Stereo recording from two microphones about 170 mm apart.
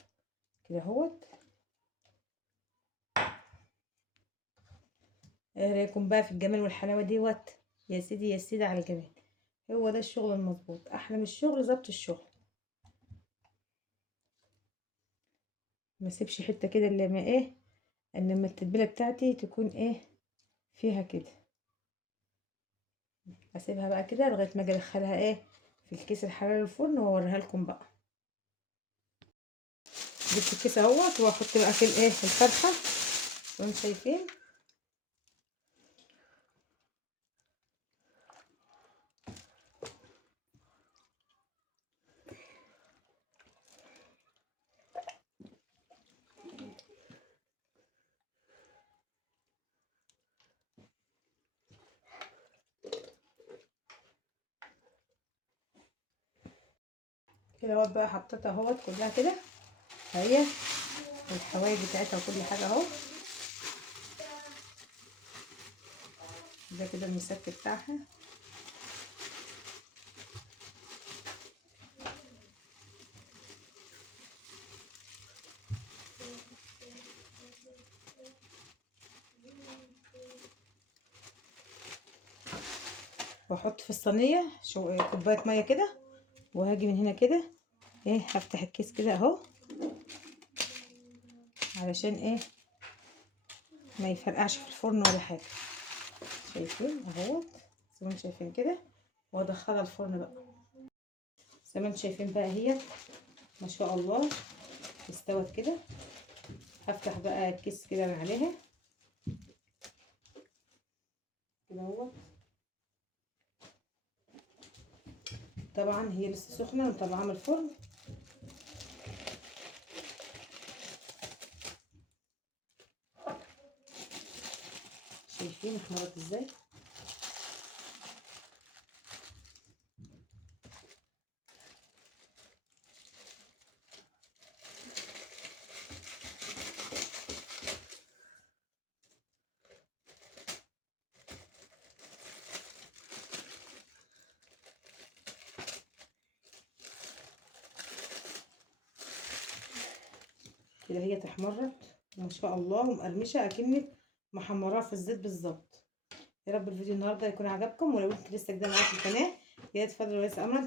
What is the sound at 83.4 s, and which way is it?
Speech, 45° left (ahead or behind).